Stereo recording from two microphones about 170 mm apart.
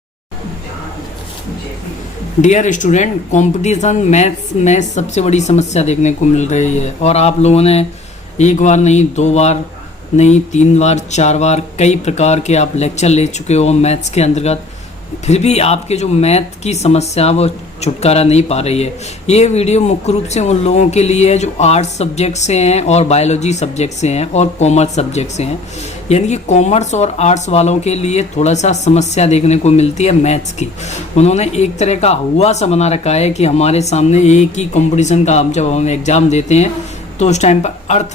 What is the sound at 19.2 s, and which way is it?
Speech, 40° left (ahead or behind).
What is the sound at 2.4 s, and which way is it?
Speech, 45° left (ahead or behind).